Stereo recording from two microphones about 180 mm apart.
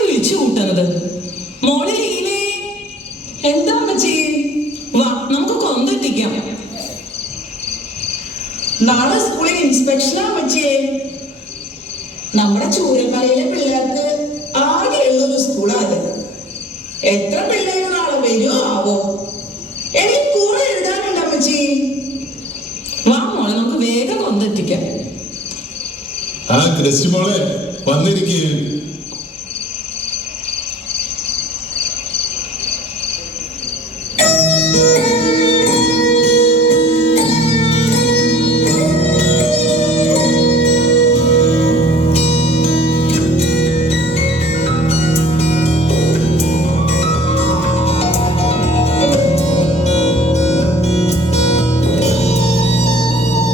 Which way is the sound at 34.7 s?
35° left (ahead or behind).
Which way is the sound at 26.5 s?
35° left (ahead or behind).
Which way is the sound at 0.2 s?
35° left (ahead or behind).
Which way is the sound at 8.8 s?
35° left (ahead or behind).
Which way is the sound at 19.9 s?
35° left (ahead or behind).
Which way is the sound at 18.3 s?
35° left (ahead or behind).